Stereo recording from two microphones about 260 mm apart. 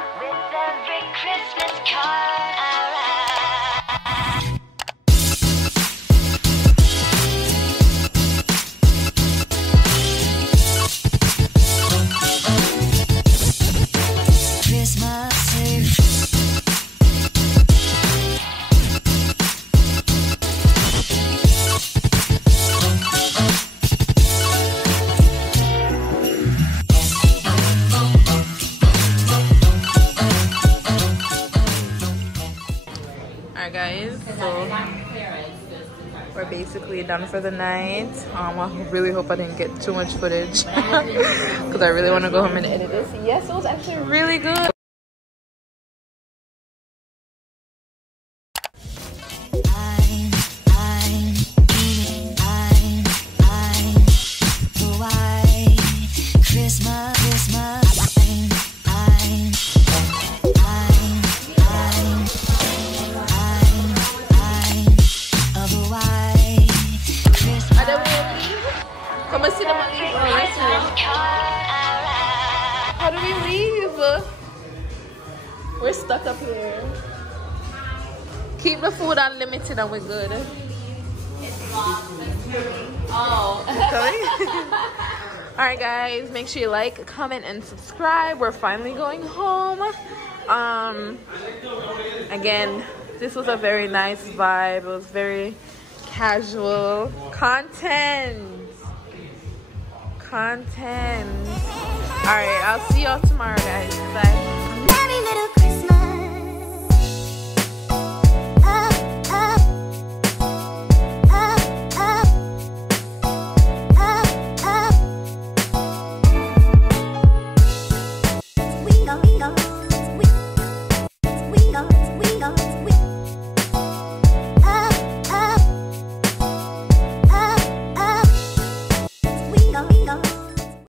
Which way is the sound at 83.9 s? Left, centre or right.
Centre.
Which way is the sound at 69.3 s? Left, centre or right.
Right.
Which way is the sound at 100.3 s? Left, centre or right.
Centre.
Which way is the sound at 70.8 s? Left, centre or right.
Centre.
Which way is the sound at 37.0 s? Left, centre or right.
Centre.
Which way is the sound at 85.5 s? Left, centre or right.
Centre.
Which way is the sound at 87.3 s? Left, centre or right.
Centre.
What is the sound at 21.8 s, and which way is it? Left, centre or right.
Music, centre.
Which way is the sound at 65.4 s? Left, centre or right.
Centre.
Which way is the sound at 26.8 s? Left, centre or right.
Centre.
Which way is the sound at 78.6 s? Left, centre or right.
Centre.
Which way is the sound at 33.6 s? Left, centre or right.
Centre.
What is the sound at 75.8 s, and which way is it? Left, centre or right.
Speech, right.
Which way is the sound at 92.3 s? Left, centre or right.
Centre.